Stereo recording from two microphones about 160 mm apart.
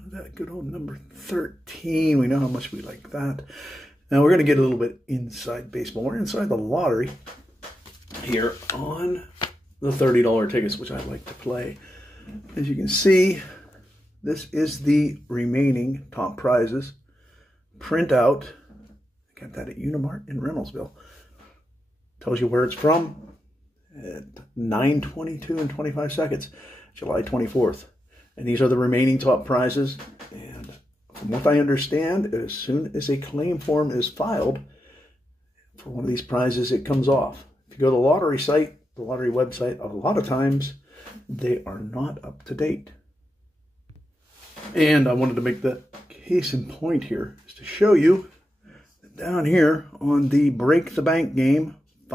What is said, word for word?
That good old number thirteen. We know how much we like that. Now we're going to get a little bit inside baseball. We're inside the lottery here on the thirty dollar tickets, which I like to play. As you can see, this is the remaining top prizes. Print out. I got that at Unimart in Reynoldsville. Tells you where it's from at nine twenty-two and twenty-five seconds, July twenty-fourth. And these are the remaining top prizes. And from what I understand, as soon as a claim form is filed for one of these prizes, it comes off. If you go to the lottery site, the lottery website, a lot of times they are not up to date. And I wanted to make the case in point here is to show you that down here on the Break the Bank game,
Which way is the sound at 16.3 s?
15° left (ahead or behind).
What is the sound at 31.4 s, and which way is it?
Speech, 10° left (ahead or behind).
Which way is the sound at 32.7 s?
30° left (ahead or behind).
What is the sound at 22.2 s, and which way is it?
Speech, 5° left (ahead or behind).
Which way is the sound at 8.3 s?
20° left (ahead or behind).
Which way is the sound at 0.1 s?
Centre (ahead or behind).